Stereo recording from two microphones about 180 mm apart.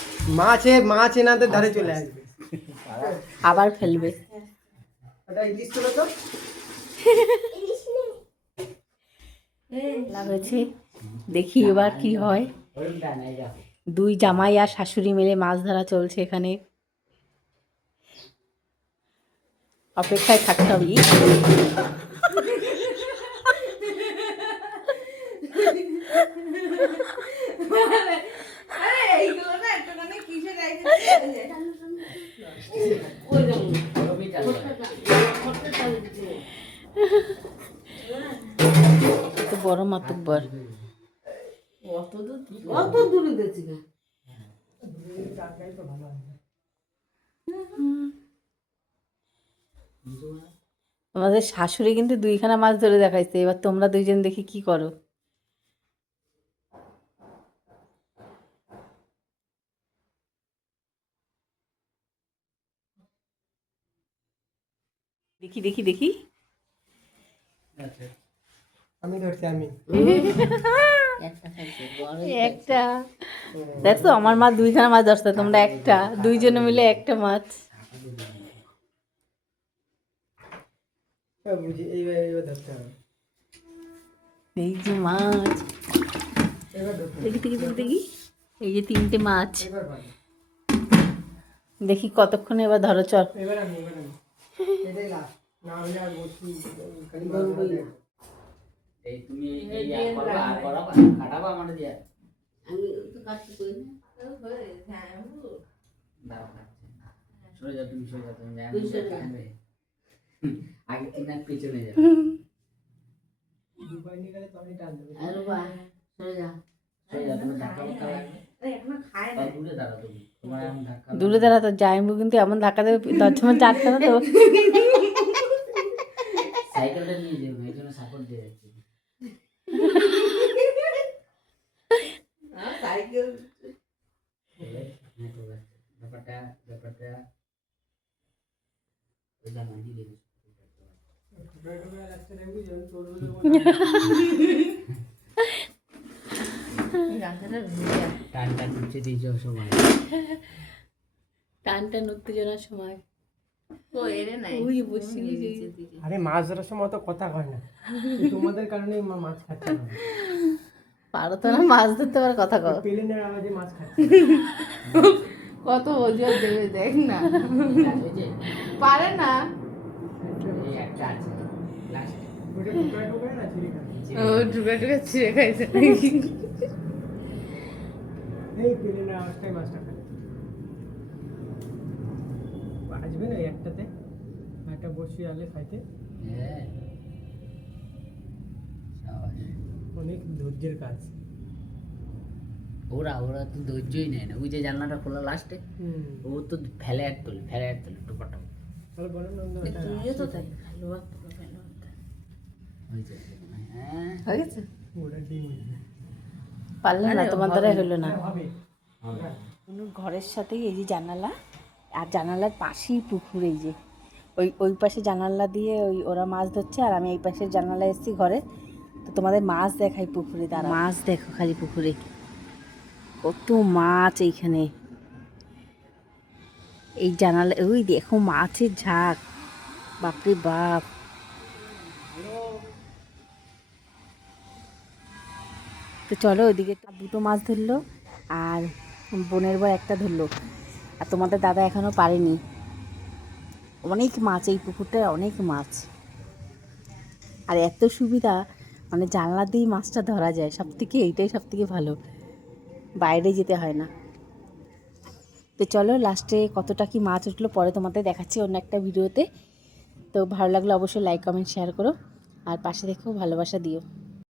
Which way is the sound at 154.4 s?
40° left (ahead or behind).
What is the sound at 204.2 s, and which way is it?
A woman's voice, 20° left (ahead or behind).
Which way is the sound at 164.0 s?
Centre (ahead or behind).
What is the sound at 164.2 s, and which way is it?
Speech, 15° left (ahead or behind).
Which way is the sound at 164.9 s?
15° right (ahead or behind).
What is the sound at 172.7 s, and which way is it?
A woman's voice, 25° right (ahead or behind).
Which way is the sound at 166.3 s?
5° left (ahead or behind).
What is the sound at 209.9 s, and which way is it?
A woman's voice, 15° right (ahead or behind).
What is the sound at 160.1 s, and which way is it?
Gasp, 25° left (ahead or behind).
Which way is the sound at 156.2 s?
10° right (ahead or behind).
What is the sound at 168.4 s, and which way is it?
A woman's voice, 5° left (ahead or behind).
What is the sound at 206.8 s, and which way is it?
A woman's voice, 10° left (ahead or behind).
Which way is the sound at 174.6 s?
Centre (ahead or behind).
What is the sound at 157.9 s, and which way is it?
A woman's voice, 30° left (ahead or behind).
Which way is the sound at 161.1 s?
20° left (ahead or behind).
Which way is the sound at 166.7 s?
15° right (ahead or behind).